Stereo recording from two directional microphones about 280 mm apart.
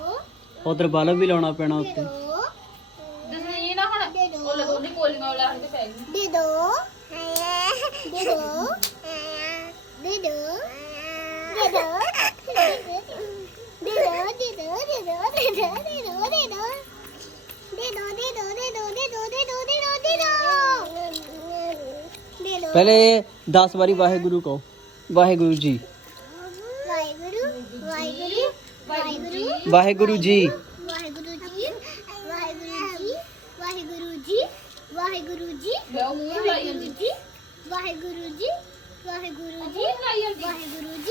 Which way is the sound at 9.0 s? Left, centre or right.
Centre.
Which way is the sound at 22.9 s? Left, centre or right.
Centre.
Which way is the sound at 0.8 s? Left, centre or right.
Centre.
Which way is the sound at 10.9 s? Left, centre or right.
Centre.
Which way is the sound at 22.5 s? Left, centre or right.
Centre.